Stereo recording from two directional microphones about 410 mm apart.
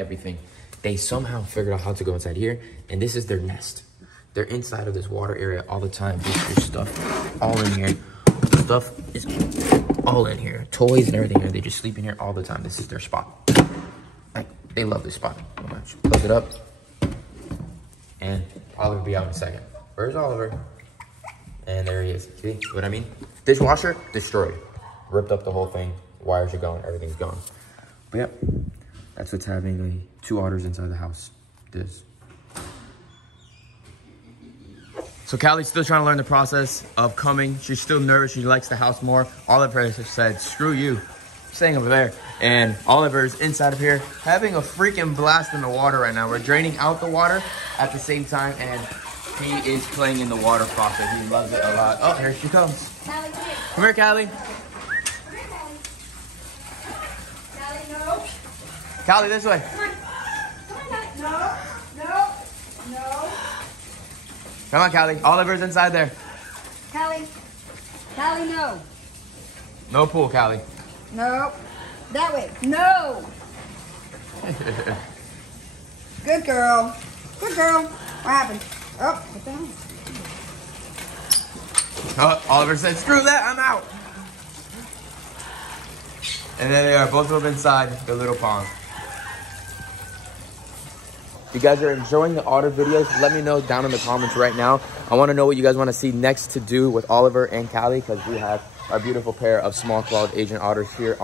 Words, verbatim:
everything. They somehow figured out how to go inside here, and this is their nest. They're inside of this water area all the time. There's stuff all in here. Stuff is all in here. Toys and everything here. They just sleep in here all the time. This is their spot. Like, they love this spot so much. Close it up. And Oliver will be out in a second. Where's Oliver? And there he is. See what I mean? Dishwasher, destroyed. Ripped up the whole thing. Wires are gone. Everything's gone. But yep, that's what's having the two otters inside the house. This. So Callie's still trying to learn the process of coming. She's still nervous. She likes the house more. Oliver has said, screw you. Staying over there. And Oliver's inside of here having a freaking blast in the water right now. We're draining out the water at the same time, and he is playing in the water process. He loves it a lot. Oh, here she comes. Callie, come here. Come here, Callie. Come here, Callie. Callie, no. Callie, this way. Come on. Come on, Callie. No. No. No. Come on, Callie. Oliver's inside there. Callie. Callie, no. No pool, Callie. No. That way. No. Good girl. Good girl. What happened? Oh, put down. Oh, Oliver said, screw that, I'm out. And there they are, both of them inside the little pond. If you guys are enjoying the otter videos, let me know down in the comments right now. I want to know what you guys want to see next to do with Oliver and Callie, because we have our beautiful pair of small clawed Asian otters here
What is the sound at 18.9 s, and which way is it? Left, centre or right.
Speech, centre.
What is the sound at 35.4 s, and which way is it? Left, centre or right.
A man's voice, centre.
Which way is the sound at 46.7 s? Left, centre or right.
Centre.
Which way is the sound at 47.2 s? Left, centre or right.
Centre.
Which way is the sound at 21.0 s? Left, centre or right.
Centre.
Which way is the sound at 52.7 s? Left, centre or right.
Centre.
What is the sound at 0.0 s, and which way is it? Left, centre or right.
Speech, centre.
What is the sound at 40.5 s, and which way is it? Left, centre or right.
Speech, centre.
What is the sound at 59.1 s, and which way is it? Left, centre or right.
Speech, centre.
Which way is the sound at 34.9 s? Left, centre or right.
Centre.